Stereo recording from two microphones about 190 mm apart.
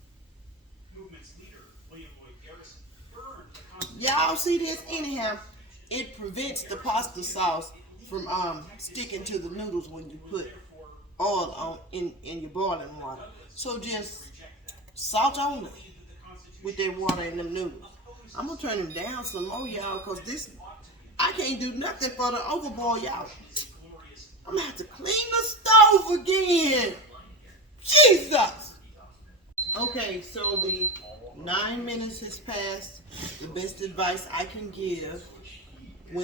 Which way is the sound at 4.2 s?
30° left (ahead or behind).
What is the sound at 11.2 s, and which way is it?
A man's voice, 30° left (ahead or behind).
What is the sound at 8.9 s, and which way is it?
Speech, 35° left (ahead or behind).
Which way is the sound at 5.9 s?
30° left (ahead or behind).